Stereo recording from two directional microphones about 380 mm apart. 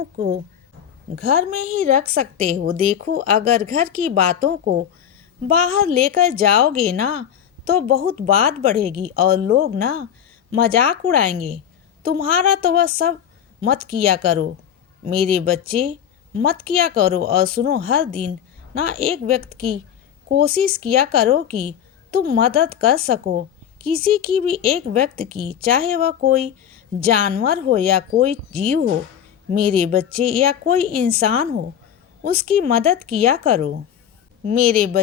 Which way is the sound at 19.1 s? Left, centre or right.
Right.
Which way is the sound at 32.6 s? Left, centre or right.
Right.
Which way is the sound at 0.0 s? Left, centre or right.
Right.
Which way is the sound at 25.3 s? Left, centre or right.
Right.